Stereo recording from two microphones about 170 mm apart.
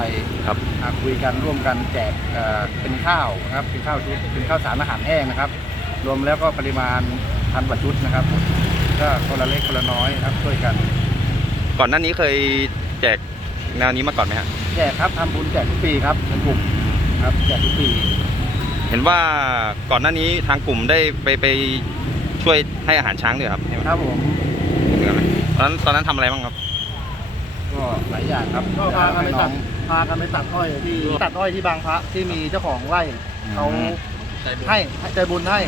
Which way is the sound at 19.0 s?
30° right (ahead or behind).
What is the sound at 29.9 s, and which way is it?
Speech, 20° left (ahead or behind).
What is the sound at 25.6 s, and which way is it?
Speech, 25° right (ahead or behind).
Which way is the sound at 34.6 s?
10° right (ahead or behind).